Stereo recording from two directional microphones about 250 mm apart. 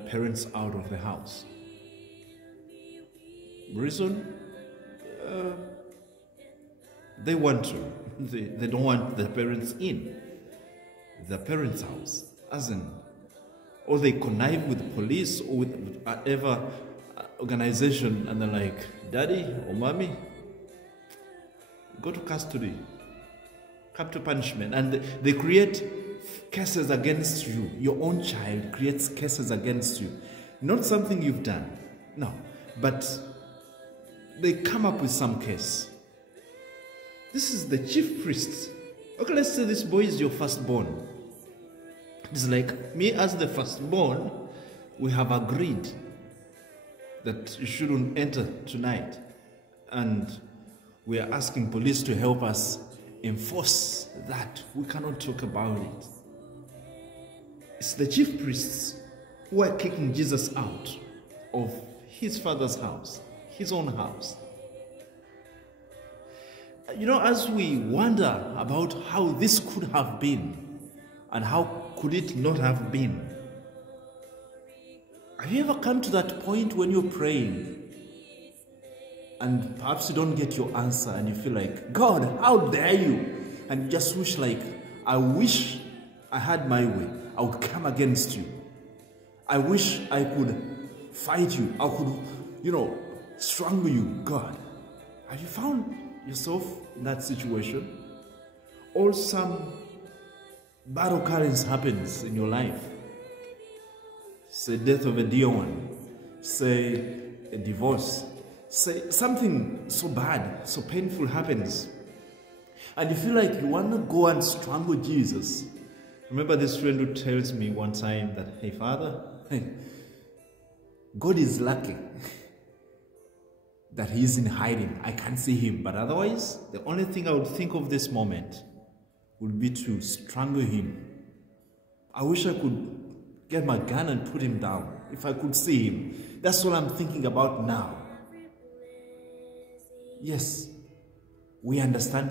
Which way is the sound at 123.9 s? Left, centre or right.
Right.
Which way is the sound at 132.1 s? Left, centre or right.
Right.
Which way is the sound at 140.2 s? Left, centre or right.
Right.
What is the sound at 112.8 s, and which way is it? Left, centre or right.
A man's voice, right.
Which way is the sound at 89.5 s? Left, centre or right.
Right.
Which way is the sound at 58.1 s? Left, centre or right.
Right.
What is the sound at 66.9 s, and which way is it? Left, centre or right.
A man's voice, right.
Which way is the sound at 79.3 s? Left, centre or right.
Right.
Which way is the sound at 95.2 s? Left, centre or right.
Right.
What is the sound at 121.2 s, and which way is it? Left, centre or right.
A man's voice, right.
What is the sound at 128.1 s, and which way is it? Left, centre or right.
A man's voice, right.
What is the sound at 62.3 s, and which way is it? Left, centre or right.
A man's voice, right.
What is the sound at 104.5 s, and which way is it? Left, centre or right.
A man's voice, right.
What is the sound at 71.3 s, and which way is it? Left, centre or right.
A man's voice, right.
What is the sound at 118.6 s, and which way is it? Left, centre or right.
A man's voice, right.